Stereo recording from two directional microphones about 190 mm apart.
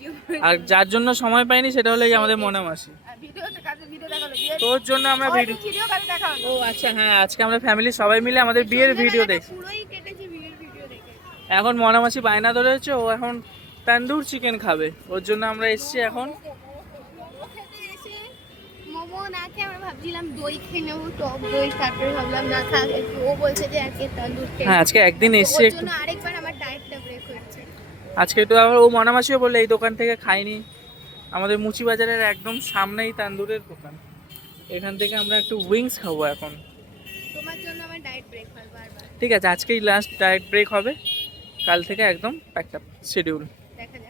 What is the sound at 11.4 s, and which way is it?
Speech, 25° right (ahead or behind).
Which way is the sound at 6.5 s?
40° right (ahead or behind).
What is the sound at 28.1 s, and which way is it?
Speech, 25° right (ahead or behind).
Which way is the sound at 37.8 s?
10° right (ahead or behind).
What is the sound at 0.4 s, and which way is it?
Speech, 30° right (ahead or behind).